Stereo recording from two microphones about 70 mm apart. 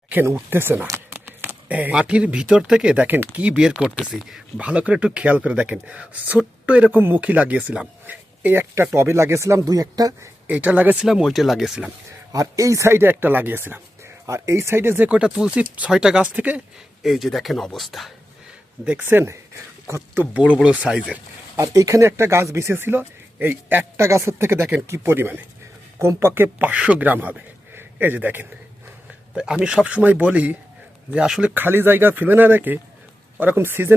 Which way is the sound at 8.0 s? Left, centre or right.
Right.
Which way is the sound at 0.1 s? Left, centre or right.
Right.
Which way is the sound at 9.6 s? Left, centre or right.
Right.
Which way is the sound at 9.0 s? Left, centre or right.
Right.